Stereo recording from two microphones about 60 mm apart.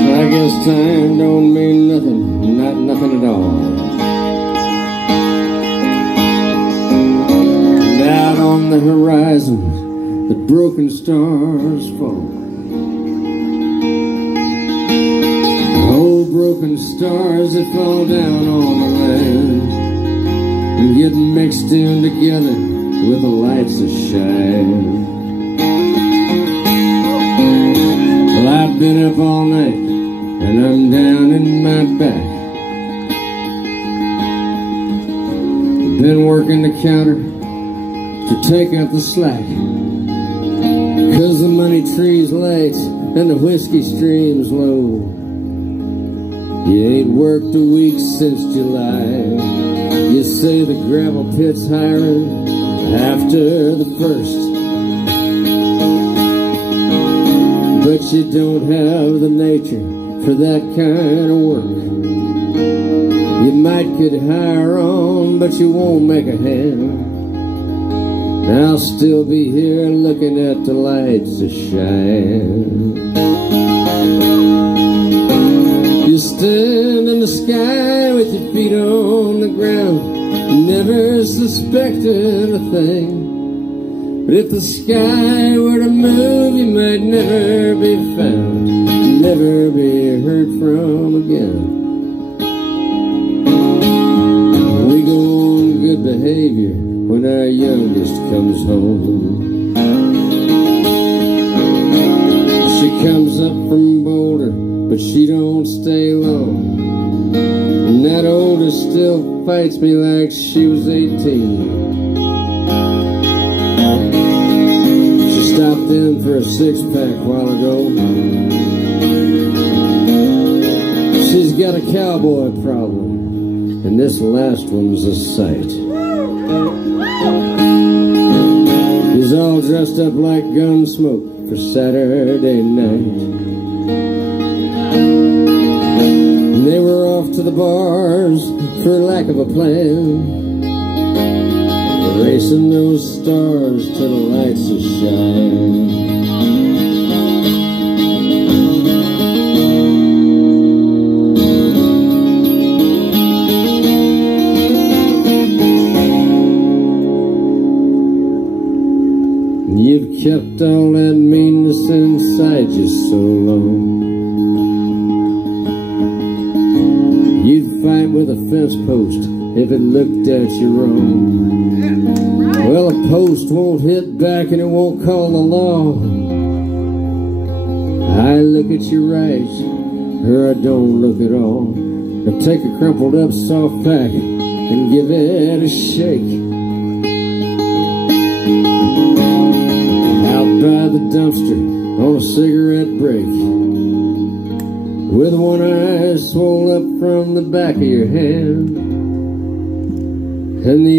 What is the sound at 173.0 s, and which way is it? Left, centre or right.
Music, left.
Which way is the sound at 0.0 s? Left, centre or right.
Left.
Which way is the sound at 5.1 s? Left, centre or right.
Left.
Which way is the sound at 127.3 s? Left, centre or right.
Left.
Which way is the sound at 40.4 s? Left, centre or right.
Left.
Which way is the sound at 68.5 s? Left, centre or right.
Left.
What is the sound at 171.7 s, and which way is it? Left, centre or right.
Music, right.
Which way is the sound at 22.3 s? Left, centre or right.
Left.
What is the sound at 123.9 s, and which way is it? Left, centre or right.
Music, left.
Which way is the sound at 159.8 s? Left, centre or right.
Left.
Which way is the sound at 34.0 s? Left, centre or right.
Left.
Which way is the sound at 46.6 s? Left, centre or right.
Left.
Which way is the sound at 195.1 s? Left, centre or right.
Left.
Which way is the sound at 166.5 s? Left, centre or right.
Left.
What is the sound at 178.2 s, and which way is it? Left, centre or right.
Music, left.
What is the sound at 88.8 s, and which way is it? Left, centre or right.
Music, left.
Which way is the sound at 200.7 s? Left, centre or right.
Left.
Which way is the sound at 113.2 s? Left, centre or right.
Left.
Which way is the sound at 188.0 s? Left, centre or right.
Left.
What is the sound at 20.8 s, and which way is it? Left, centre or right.
Music, left.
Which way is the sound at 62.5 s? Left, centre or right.
Left.